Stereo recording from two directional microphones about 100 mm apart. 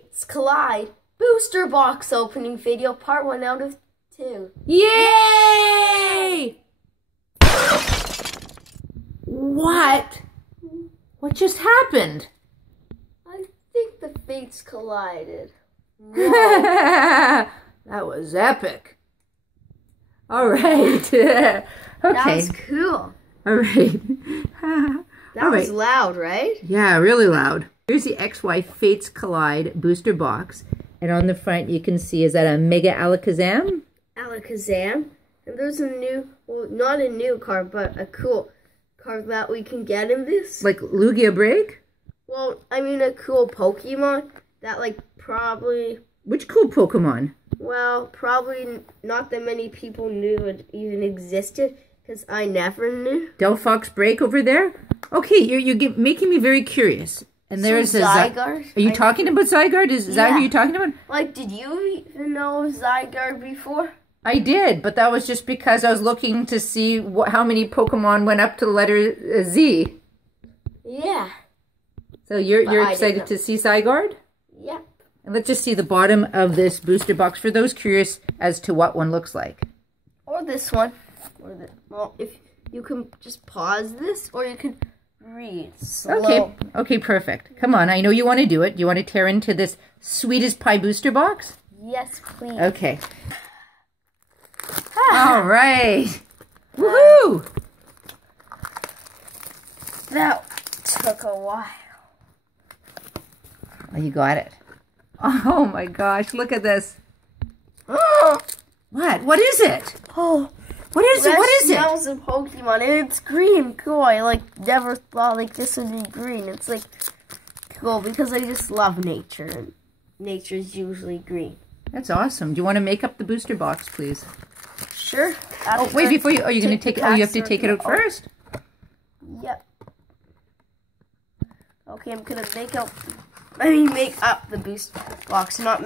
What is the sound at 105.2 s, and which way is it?
Speech, centre (ahead or behind).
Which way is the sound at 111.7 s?
5° right (ahead or behind).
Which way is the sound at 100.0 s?
30° right (ahead or behind).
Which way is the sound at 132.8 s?
20° right (ahead or behind).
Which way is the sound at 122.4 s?
30° right (ahead or behind).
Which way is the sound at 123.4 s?
10° right (ahead or behind).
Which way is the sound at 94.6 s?
15° right (ahead or behind).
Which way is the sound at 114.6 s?
30° right (ahead or behind).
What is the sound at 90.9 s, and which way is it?
Speech, 15° right (ahead or behind).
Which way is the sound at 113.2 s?
35° right (ahead or behind).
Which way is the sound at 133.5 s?
Centre (ahead or behind).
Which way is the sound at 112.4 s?
20° right (ahead or behind).